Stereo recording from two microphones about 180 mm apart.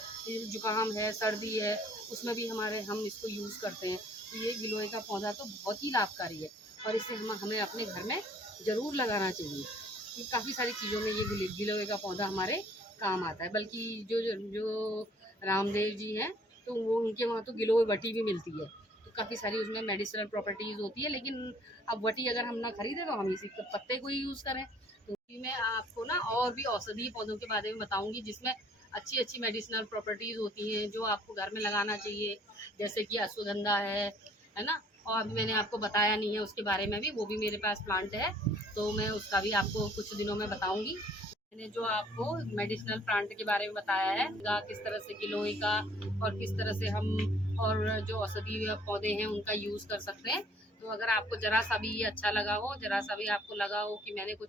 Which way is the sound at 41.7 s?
5° left (ahead or behind).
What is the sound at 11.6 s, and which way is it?
Speech, 15° left (ahead or behind).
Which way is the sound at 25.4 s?
20° left (ahead or behind).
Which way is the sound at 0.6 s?
15° left (ahead or behind).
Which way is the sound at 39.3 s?
20° left (ahead or behind).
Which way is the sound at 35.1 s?
15° left (ahead or behind).